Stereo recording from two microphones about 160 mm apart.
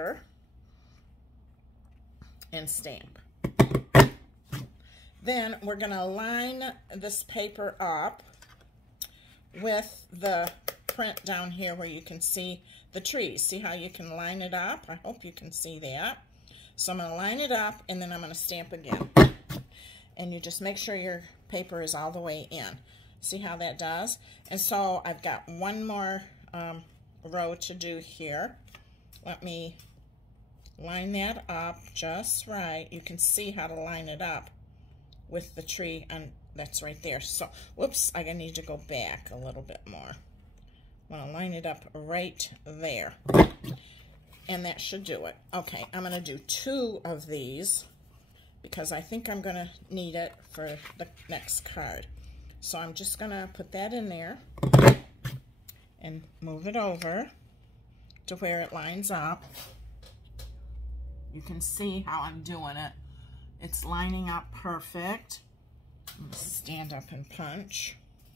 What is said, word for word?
and stamp. Then we're going to line this paper up with the print down here where you can see the trees. See how you can line it up? I hope you can see that. So I'm going to line it up, and then I'm going to stamp again. And you just make sure your paper is all the way in. See how that does? And so I've got one more um, row to do here. Let me line that up just right. You can see how to line it up with the tree, and that's right there. So, whoops, I need to go back a little bit more. I'm going to line it up right there. And that should do it. Okay, I'm going to do two of these because I think I'm going to need it for the next card. So I'm just going to put that in there and move it over to where it lines up. You can see how I'm doing it. It's lining up perfect. I'm going to stand up and punch.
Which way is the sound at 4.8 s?
20° left (ahead or behind).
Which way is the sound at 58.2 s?
40° left (ahead or behind).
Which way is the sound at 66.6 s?
30° left (ahead or behind).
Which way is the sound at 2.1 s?
15° left (ahead or behind).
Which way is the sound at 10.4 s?
20° left (ahead or behind).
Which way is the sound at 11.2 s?
35° left (ahead or behind).